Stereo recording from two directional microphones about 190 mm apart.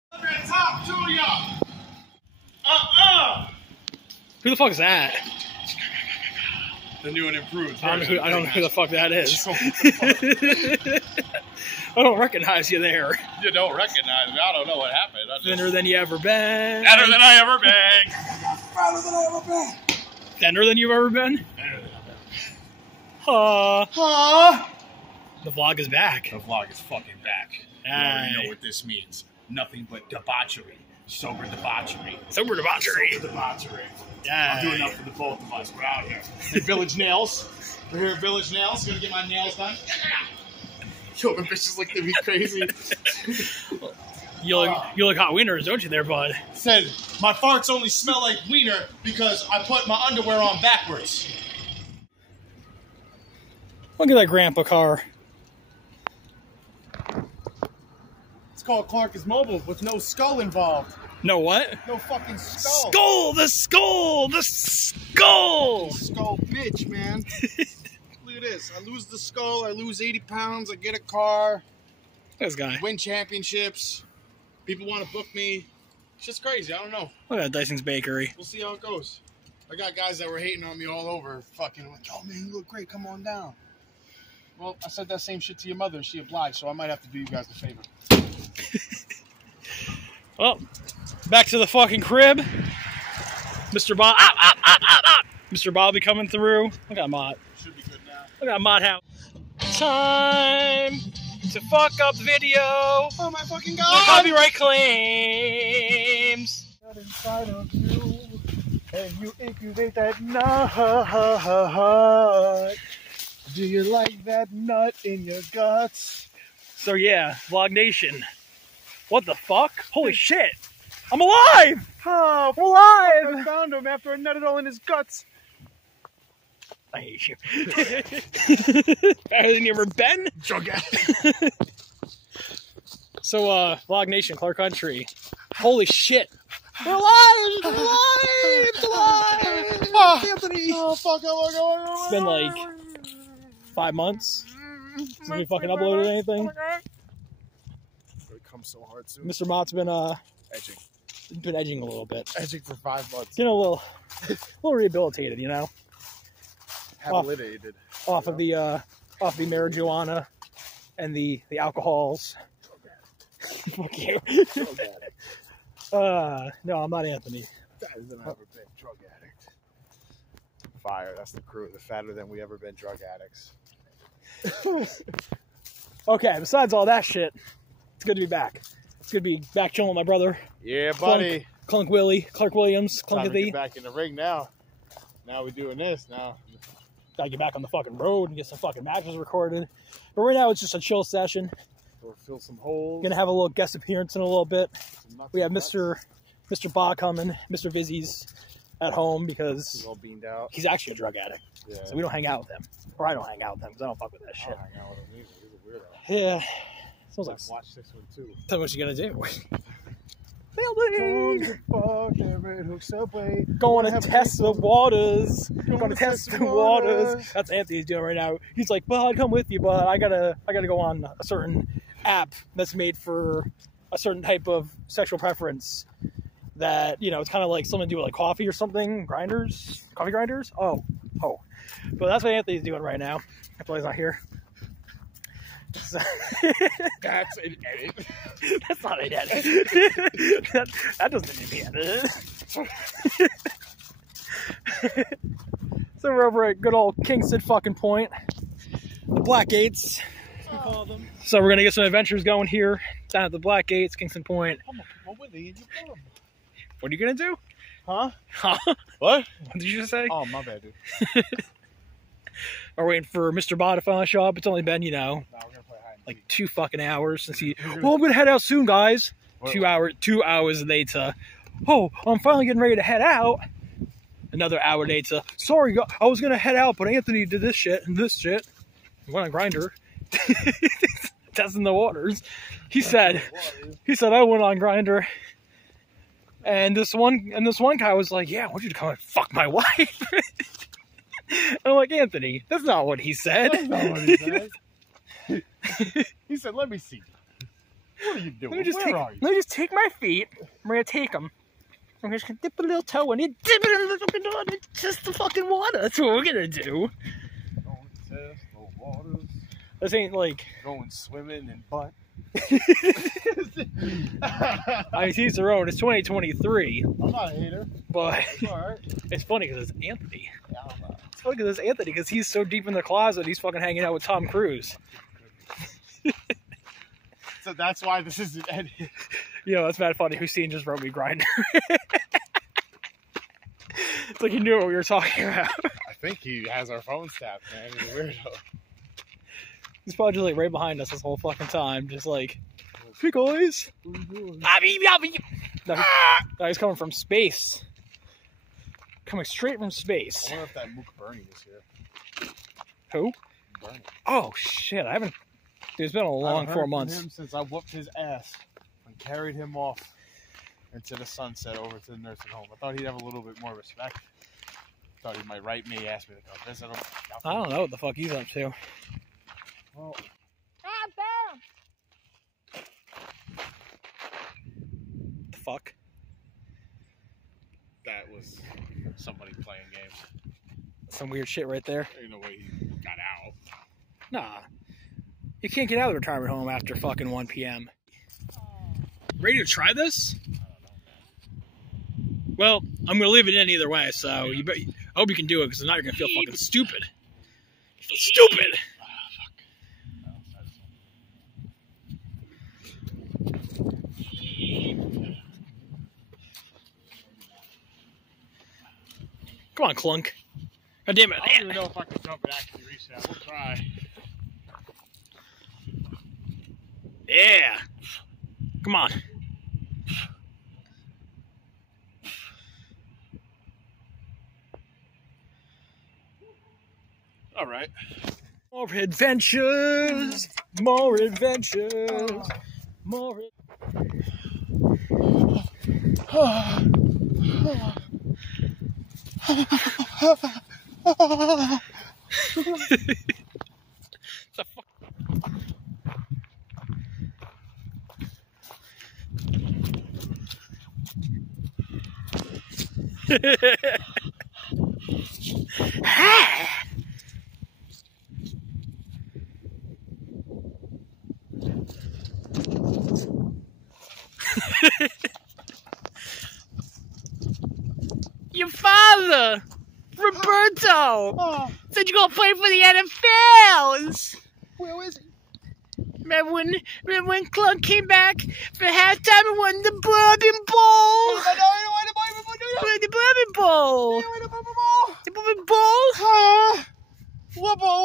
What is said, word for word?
Let me talk to y'all. Uh-uh. Who the fuck is that? The new and improved. I don't know who, I don't know who the fuck that is. I don't recognize you there. You don't recognize me. I don't know what happened. Just... Thinner than you ever been. Thinner than I ever been. Thinner than I ever been. Thinner than you've ever been? Thinner than I've ever been. Huh. Huh. The vlog is back. The vlog is fucking back. You already know what this means. Nothing but debauchery. Sober debauchery. Sober debauchery. Sober debauchery. Yeah. I'll do enough for the both of us. We're out here. At Village Nails. We're here at Village Nails. Gonna get my nails done. Yo, the bitch is looking at me crazy. You look, uh, you look hot wieners, don't you there, bud? Said, my farts only smell like wiener because I put my underwear on backwards. Look at that grandpa car. It's called Clark's Mobile with no skull involved. No what? No fucking skull. Skull! The skull! The skull! Skull bitch, man. Look at this. I lose the skull. I lose eighty pounds. I get a car. This guy. Win championships. People want to book me. It's just crazy. I don't know. Look at that Dyson's Bakery. We'll see how it goes. I got guys that were hating on me all over. Fucking like, oh man, you look great. Come on down. Well, I said that same shit to your mother and she obliged, so I might have to do you guys a favor. Well, back to the fucking crib. Mister Bob, ah, ah, ah, ah, ah. Mister Bobby coming through. Look at Mott. Should be good now. Look at Mott house. Time to fuck up the video. Oh my fucking god! The copyright claims. Inside of you, and you incubate that nut. Do you like that nut in your guts? So yeah, Vlog Nation. What the fuck? Holy shit! I'm alive! Oh, we're alive! I found him after I nutted all in his guts. I hate you. Better than you ever been? Jughead. So, uh, Vlog Nation, Clark Country. Holy shit! We're alive! We're alive! It's alive! Oh, Anthony! Oh, fuck, oh, fuck, oh, oh, it's been like five months since we fucking uploaded anything. So hard soon. Mister Mott's been uh edging. Been edging a little bit. Edging for five months. Getting a little a little rehabilitated, you know. Habilitated. Off, off know? of the uh off the marijuana and the the alcohols. Fuck you. Drug addict. Uh no, I'm not Anthony. Fatter than I've ever been, drug addict. Fire, that's the crew, the fatter than we ever been drug addicts. Okay, besides all that shit. It's good to be back. It's good to be back chilling with my brother. Yeah, buddy. Clunk, Clunk Willie, Clark Williams, Clunk of the. Back in the ring now. Now we're doing this now. Gotta get back on the fucking road and get some fucking matches recorded. But right now it's just a chill session. We'll fill some holes. Gonna have a little guest appearance in a little bit. We have Mister Mister Ba coming. Mister Vizzy's at home because he's all beamed out. He's actually a drug addict. Yeah. So we don't hang out with him, or I don't hang out with him because I don't fuck with that shit. I don't hang out with him either. He's a weirdo. Yeah. Sounds like watch this one too. Tell me what you gonna do. Going to test the waters. Going to test the waters. That's Anthony's doing right now. He's like, "Well, I'd come with you, but I gotta, I gotta go on a certain app that's made for a certain type of sexual preference. That you know, it's kind of like something to do with like coffee or something. Grinders, coffee grinders. Oh, oh. But that's what Anthony's doing right now. That's why he's not here." So, that's an edit. That's not an edit. that, that doesn't need to be edited. So we're over at good old Kingston fucking Point. The Black Gates, we call them. So we're gonna get some adventures going here down at the Black Gates, Kingston Point. What are you gonna do? Huh? Huh? What? What did you just say? Oh, my bad, dude. We're waiting for Mister Ba to finally show up. It's only been, you know, no, we're gonna play hide and like seek. two fucking hours since he. Well, I'm gonna head out soon, guys. What? Two hours, two hours later. Oh, I'm finally getting ready to head out. Another hour later. Sorry, I was gonna head out, but Anthony did this shit and this shit. I'm on a grinder. Testing the waters. He said, he said I went on Grindr, and this one and this one guy was like, "Yeah, I want you to come and fuck my wife." I'm like, Anthony, that's not what he said. That's not what he said. He said, "Let me see. What are you doing? Let me just Where take, are you? Let me just take my feet. I'm gonna take them. I'm just gonna dip a little toe in it, dip it in the fucking water, just the fucking water. That's what we're gonna do." Don't test the waters. This ain't like going swimming in butt. I teach their own. It's twenty twenty-three. I'm not a hater, but it's, all right. It's funny because it's Anthony. Yeah, I'm not. It's funny because it's Anthony because he's so deep in the closet. He's fucking hanging out with Tom Cruise. So that's why this isn't Eddie. You know, that's mad funny. Hussein just wrote me Grindr. It's like he knew what we were talking about. I think he has our phone tapped, man. He's a weirdo. He's probably just like right behind us this whole fucking time, just like, "Hey guys!" No, no, he's coming from space. Coming straight from space. I wonder if that Mook Bernie is here. Who? Bernie. Oh shit! I haven't. Dude, it's been a long four months from him since I whooped his ass and carried him off into the sunset over to the nursing home. I thought he'd have a little bit more respect. Thought he might write me, ask me to go visit him. I don't know what the fuck he's up to. Well, ah, bam! The fuck? That was somebody playing games. Some weird shit right there. Ain't no way he got out. Nah. You can't get out of the retirement home after fucking one P M Ready to try this? I don't know, man. Well, I'm gonna leave it in either way, so yeah. you bet, I hope you can do it, because if not, you're gonna feel fucking stupid. You feel stupid! Come on, Clunk. God damn it. I don't even know if I can jump and actually reach that. We'll try. Yeah. Come on. All right. More adventures. More adventures. More. Your father, Roberto, oh. said you're gonna play for the N F Ls. Where is he? Remember when, remember when Clunk came back for halftime and won the Bourbon Bowl? The Bourbon Bowl. The Bourbon Bowl. The Bourbon Bowl. Uh, what bowl?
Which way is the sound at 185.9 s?
35° right (ahead or behind).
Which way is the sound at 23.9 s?
25° right (ahead or behind).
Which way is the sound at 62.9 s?
55° left (ahead or behind).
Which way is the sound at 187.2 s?
30° left (ahead or behind).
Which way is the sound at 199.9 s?
20° right (ahead or behind).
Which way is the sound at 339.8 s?
10° right (ahead or behind).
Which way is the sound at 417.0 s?
15° left (ahead or behind).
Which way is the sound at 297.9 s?
5° left (ahead or behind).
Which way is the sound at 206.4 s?
35° left (ahead or behind).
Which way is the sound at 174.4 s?
25° right (ahead or behind).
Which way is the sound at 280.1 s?
15° left (ahead or behind).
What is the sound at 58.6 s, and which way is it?
Speech, 40° left (ahead or behind).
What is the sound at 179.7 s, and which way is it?
Speech, 45° left (ahead or behind).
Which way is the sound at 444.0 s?
5° left (ahead or behind).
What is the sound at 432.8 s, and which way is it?
Speech, 20° left (ahead or behind).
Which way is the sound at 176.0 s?
20° left (ahead or behind).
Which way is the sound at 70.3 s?
10° right (ahead or behind).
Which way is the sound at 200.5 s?
35° left (ahead or behind).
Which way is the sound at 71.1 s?
10° left (ahead or behind).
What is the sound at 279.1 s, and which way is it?
Speech, 5° left (ahead or behind).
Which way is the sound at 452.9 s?
10° left (ahead or behind).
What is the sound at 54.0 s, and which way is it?
Speech, 30° left (ahead or behind).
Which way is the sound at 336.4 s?
5° right (ahead or behind).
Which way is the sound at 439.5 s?
15° left (ahead or behind).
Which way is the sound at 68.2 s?
50° left (ahead or behind).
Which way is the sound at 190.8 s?
30° left (ahead or behind).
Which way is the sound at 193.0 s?
20° left (ahead or behind).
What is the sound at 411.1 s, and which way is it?
A man's voice, 15° left (ahead or behind).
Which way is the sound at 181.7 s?
65° left (ahead or behind).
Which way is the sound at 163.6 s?
35° left (ahead or behind).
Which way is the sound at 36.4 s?
5° right (ahead or behind).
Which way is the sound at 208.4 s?
70° left (ahead or behind).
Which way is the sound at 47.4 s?
40° right (ahead or behind).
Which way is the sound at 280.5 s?
5° left (ahead or behind).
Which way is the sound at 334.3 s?
5° right (ahead or behind).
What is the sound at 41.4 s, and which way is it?
Speech, centre (ahead or behind).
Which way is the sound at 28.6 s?
20° right (ahead or behind).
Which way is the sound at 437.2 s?
5° left (ahead or behind).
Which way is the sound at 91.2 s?
20° left (ahead or behind).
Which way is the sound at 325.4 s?
Centre (ahead or behind).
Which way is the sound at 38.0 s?
35° left (ahead or behind).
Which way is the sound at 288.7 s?
Centre (ahead or behind).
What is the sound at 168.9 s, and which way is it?
A man's voice, 15° right (ahead or behind).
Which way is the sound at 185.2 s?
35° right (ahead or behind).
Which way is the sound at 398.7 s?
10° right (ahead or behind).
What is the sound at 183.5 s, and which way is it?
A man's voice, 10° right (ahead or behind).